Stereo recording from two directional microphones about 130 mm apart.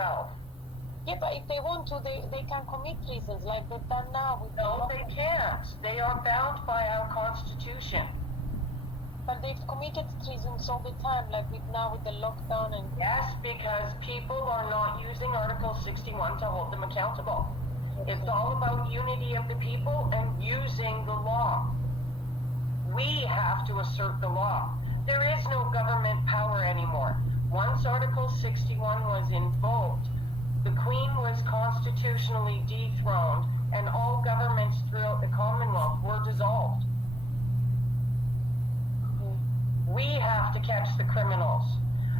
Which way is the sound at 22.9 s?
45° left (ahead or behind).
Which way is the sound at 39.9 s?
45° left (ahead or behind).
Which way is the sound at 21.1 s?
45° left (ahead or behind).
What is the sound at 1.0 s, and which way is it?
Speech, 45° left (ahead or behind).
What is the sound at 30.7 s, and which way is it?
Speech, 40° left (ahead or behind).